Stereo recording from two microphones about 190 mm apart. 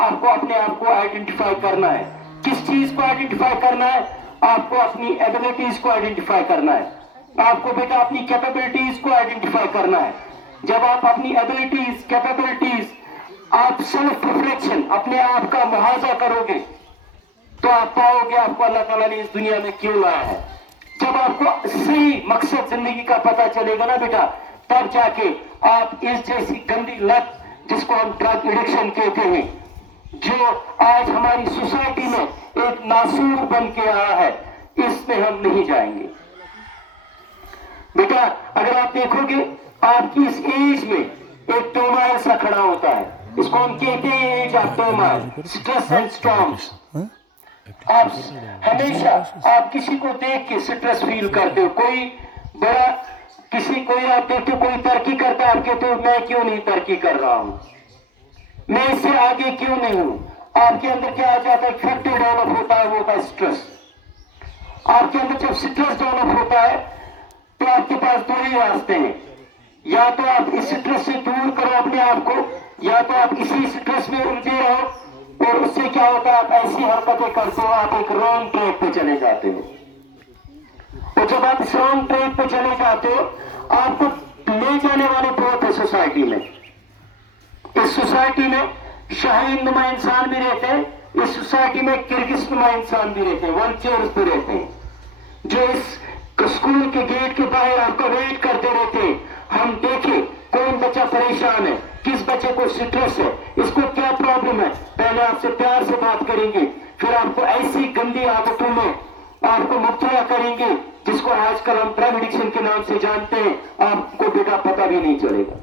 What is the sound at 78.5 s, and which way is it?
Speech, 40° left (ahead or behind).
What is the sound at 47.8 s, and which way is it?
Speech, 55° left (ahead or behind).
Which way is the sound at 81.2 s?
45° left (ahead or behind).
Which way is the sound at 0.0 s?
40° left (ahead or behind).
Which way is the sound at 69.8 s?
50° left (ahead or behind).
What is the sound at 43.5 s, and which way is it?
Music, 35° left (ahead or behind).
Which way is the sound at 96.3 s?
50° left (ahead or behind).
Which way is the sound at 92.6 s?
50° left (ahead or behind).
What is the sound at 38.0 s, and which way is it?
Speech, 45° left (ahead or behind).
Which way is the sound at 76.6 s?
35° left (ahead or behind).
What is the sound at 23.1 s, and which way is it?
Speech, 50° left (ahead or behind).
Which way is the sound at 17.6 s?
45° left (ahead or behind).